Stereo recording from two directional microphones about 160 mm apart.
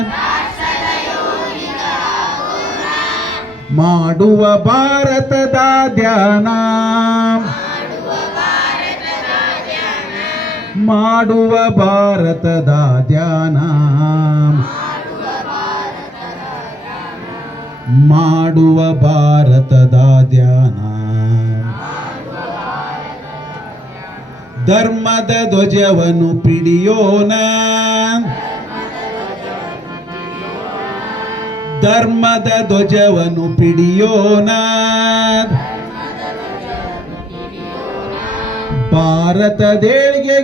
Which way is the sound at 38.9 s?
30° right (ahead or behind).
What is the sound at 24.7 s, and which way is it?
Music, 50° right (ahead or behind).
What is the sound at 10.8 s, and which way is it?
Mantra, 5° left (ahead or behind).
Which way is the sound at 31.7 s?
50° right (ahead or behind).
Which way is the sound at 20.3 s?
45° right (ahead or behind).